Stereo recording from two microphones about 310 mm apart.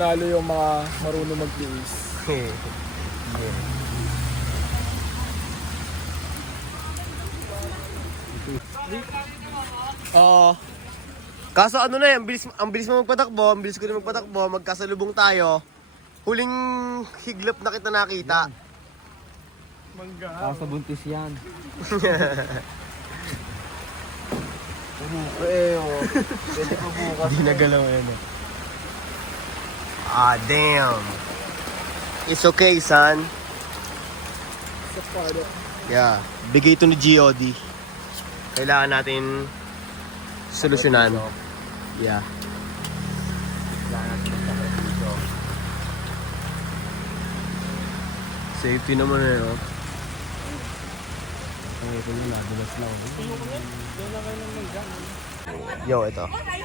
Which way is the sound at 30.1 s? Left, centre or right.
Centre.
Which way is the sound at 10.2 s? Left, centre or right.
Right.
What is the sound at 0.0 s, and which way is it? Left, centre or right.
Speech, centre.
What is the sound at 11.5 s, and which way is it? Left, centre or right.
Speech, centre.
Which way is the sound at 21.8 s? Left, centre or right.
Centre.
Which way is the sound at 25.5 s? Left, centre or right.
Centre.